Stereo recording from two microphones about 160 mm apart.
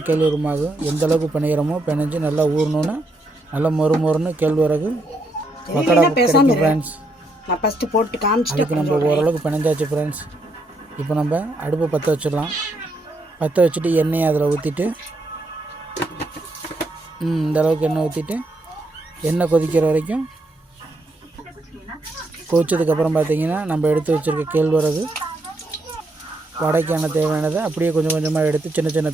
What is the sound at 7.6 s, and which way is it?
Speech, 75° left (ahead or behind).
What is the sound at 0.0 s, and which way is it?
Speech, 10° right (ahead or behind).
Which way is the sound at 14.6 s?
10° right (ahead or behind).